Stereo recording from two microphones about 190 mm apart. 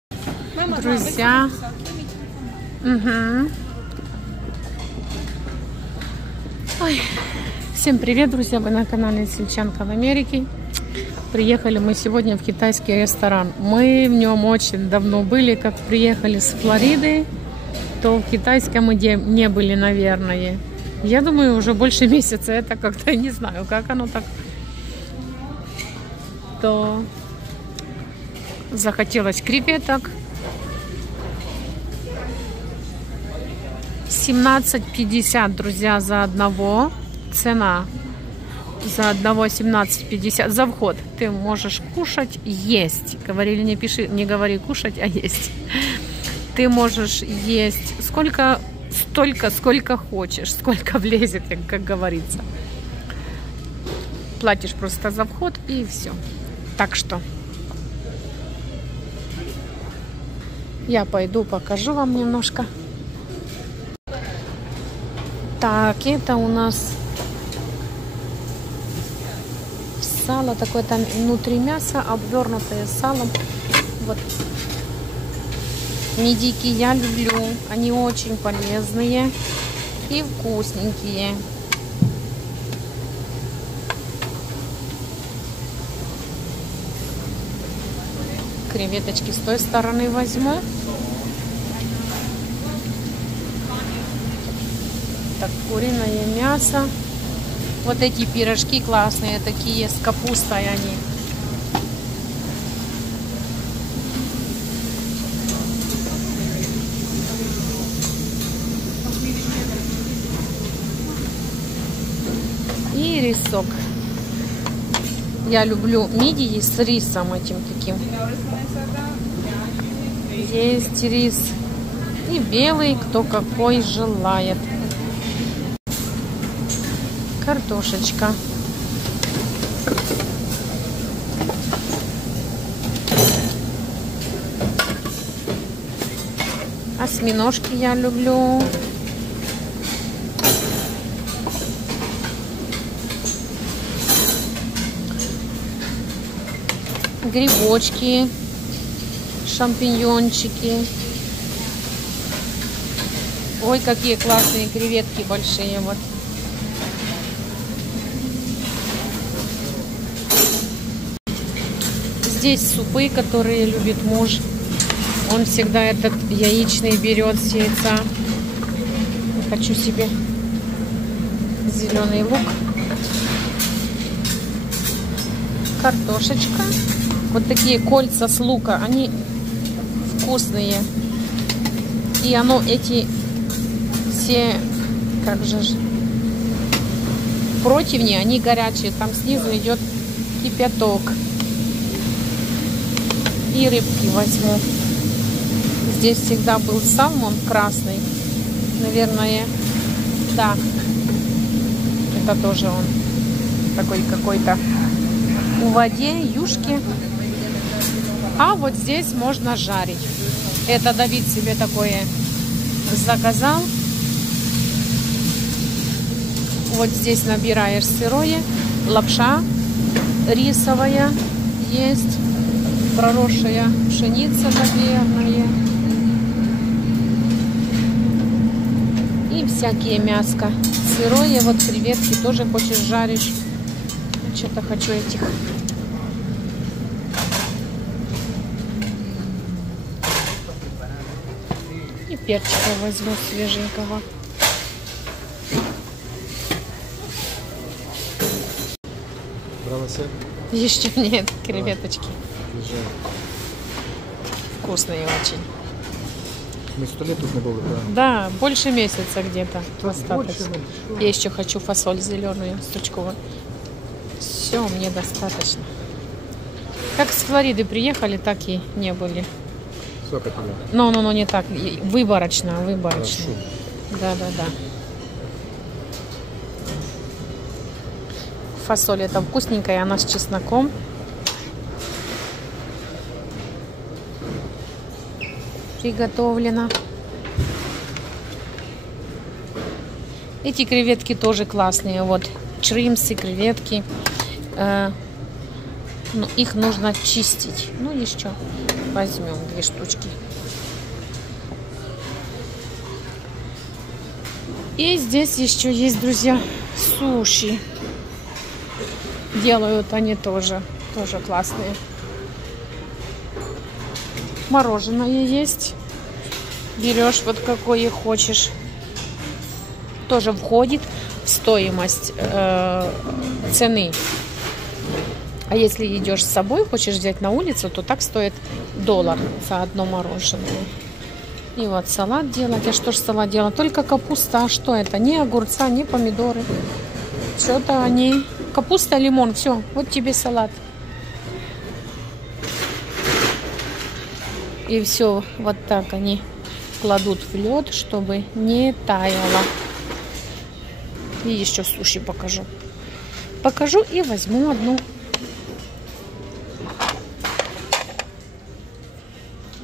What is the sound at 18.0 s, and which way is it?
Speech, 30° right (ahead or behind).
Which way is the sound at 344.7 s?
5° right (ahead or behind).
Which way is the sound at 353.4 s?
5° left (ahead or behind).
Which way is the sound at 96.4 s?
Centre (ahead or behind).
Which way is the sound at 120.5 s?
10° left (ahead or behind).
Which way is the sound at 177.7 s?
5° right (ahead or behind).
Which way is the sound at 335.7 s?
15° left (ahead or behind).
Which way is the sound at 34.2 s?
10° right (ahead or behind).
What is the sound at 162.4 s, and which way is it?
Speech, 5° right (ahead or behind).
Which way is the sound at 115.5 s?
5° left (ahead or behind).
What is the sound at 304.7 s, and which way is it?
Speech, 5° left (ahead or behind).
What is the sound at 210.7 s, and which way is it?
A woman's voice, 5° right (ahead or behind).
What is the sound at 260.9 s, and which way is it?
Speech, centre (ahead or behind).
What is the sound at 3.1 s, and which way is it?
Speech, 10° left (ahead or behind).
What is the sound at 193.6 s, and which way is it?
A woman's voice, centre (ahead or behind).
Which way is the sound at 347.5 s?
5° right (ahead or behind).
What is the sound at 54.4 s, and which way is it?
Speech, centre (ahead or behind).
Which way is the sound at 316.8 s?
5° left (ahead or behind).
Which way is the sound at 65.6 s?
5° right (ahead or behind).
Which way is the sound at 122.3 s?
5° left (ahead or behind).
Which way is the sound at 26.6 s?
40° right (ahead or behind).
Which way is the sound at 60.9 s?
5° right (ahead or behind).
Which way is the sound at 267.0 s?
Centre (ahead or behind).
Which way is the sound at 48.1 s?
10° right (ahead or behind).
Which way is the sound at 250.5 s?
Centre (ahead or behind).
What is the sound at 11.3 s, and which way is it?
Speech, 25° right (ahead or behind).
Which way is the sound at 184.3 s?
Centre (ahead or behind).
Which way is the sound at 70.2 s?
Centre (ahead or behind).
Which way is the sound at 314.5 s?
20° left (ahead or behind).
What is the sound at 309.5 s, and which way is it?
A woman's voice, 20° left (ahead or behind).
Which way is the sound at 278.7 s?
10° left (ahead or behind).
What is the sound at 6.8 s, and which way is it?
A woman's voice, centre (ahead or behind).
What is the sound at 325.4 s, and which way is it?
A woman's voice, 15° left (ahead or behind).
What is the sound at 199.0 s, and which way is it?
A woman's voice, 5° left (ahead or behind).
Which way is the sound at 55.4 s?
20° right (ahead or behind).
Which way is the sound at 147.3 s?
Centre (ahead or behind).